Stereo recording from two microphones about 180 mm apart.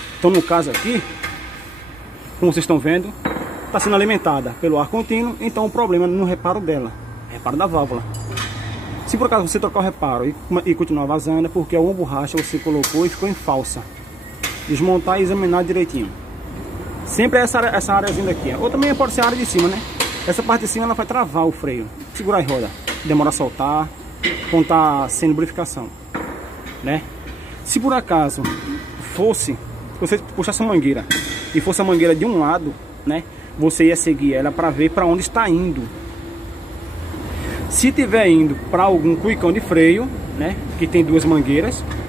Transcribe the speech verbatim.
Então no caso aqui, como vocês estão vendo, está sendo alimentada pelo ar contínuo, então o problema no reparo dela, reparo da válvula. Se por acaso você trocar o reparo e, e continuar vazando, é porque alguma borracha você colocou e ficou em falsa. Desmontar e examinar direitinho. Sempre essa, essa áreazinha daqui, ou também pode ser a área de cima, né? Essa parte de cima ela vai travar o freio, segurar a roda, demora a soltar, quando tá sem lubrificação, né? Se por acaso fosse, você puxasse a mangueira e fosse a mangueira de um lado, né? Você ia seguir ela para ver para onde está indo. Se tiver indo para algum cuicão de freio, né? Que tem duas mangueiras,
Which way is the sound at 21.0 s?
15° right (ahead or behind).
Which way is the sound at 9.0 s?
20° right (ahead or behind).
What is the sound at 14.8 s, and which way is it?
Speech, 15° right (ahead or behind).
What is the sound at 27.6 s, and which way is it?
Speech, 10° right (ahead or behind).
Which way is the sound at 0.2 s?
15° right (ahead or behind).